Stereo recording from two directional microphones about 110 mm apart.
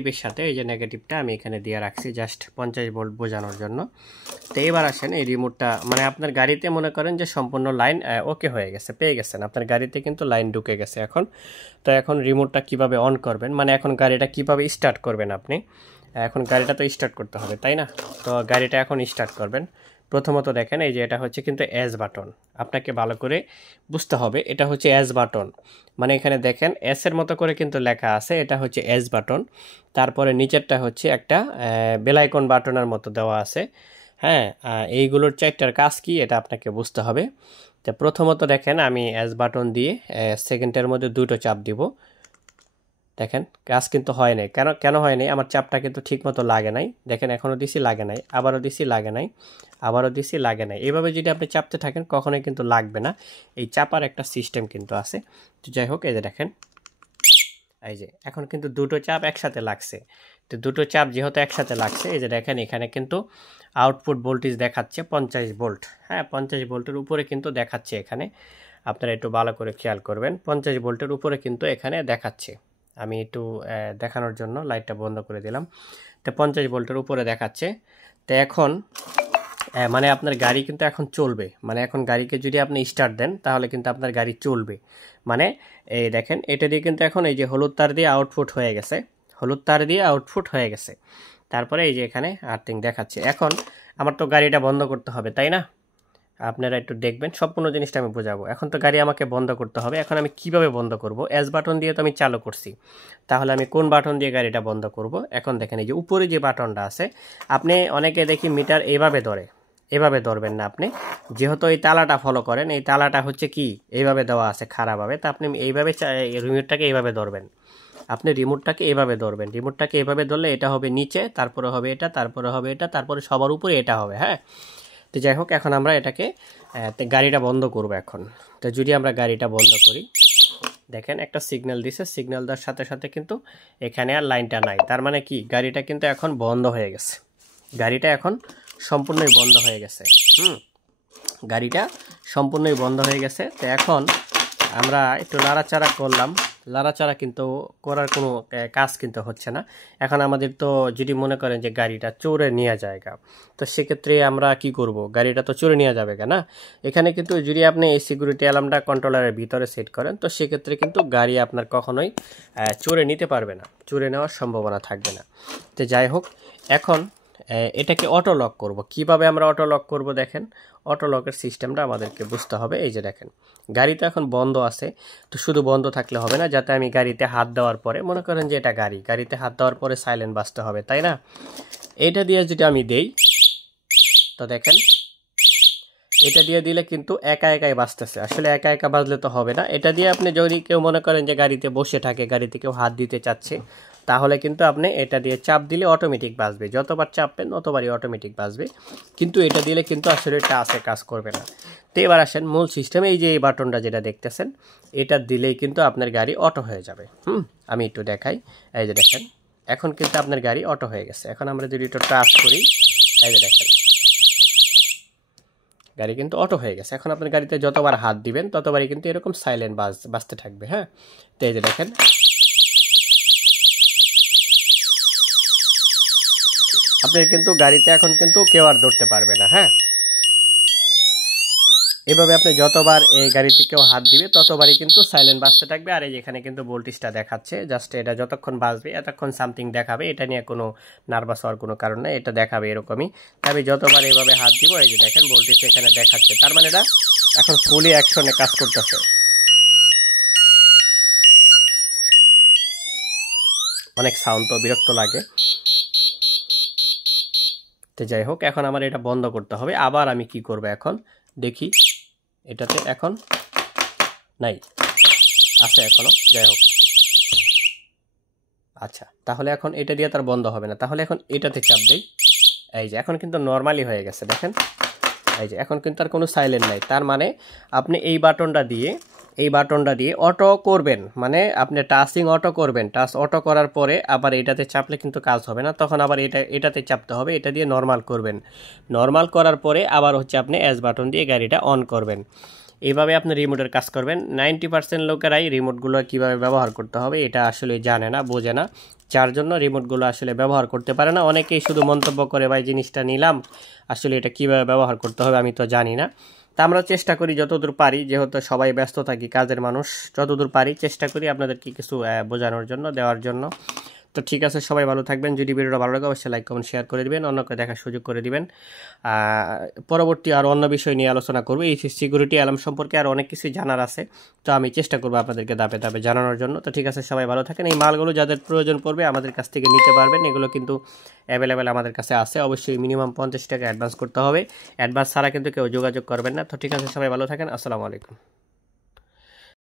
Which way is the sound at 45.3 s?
35° right (ahead or behind).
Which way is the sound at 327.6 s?
30° right (ahead or behind).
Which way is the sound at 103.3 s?
30° right (ahead or behind).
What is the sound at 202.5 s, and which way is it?
Speech, 55° right (ahead or behind).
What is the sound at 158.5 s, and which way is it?
Speech, 25° right (ahead or behind).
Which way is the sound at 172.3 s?
35° right (ahead or behind).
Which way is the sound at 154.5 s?
65° right (ahead or behind).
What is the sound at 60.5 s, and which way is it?
Speech, 5° right (ahead or behind).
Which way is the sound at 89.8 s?
50° right (ahead or behind).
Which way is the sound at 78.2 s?
35° right (ahead or behind).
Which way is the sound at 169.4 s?
20° right (ahead or behind).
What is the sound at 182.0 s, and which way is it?
Speech, 35° right (ahead or behind).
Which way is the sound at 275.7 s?
50° right (ahead or behind).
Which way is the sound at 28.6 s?
65° right (ahead or behind).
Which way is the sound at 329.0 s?
35° right (ahead or behind).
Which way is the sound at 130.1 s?
35° right (ahead or behind).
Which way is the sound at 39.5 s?
45° right (ahead or behind).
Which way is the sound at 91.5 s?
25° right (ahead or behind).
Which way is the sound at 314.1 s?
50° right (ahead or behind).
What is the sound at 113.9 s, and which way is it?
Speech, 35° right (ahead or behind).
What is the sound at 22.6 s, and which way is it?
Speech, 5° right (ahead or behind).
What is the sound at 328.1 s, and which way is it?
Speech, 50° right (ahead or behind).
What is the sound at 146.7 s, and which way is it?
Speech, 60° right (ahead or behind).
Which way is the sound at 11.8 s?
55° right (ahead or behind).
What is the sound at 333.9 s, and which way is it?
Speech, 40° right (ahead or behind).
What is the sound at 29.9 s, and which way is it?
Speech, 50° right (ahead or behind).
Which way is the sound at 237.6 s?
30° right (ahead or behind).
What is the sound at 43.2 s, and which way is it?
Speech, 40° right (ahead or behind).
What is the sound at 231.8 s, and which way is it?
Speech, 35° right (ahead or behind).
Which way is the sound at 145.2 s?
25° right (ahead or behind).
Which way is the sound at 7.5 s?
15° right (ahead or behind).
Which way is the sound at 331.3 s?
10° right (ahead or behind).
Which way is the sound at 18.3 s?
5° right (ahead or behind).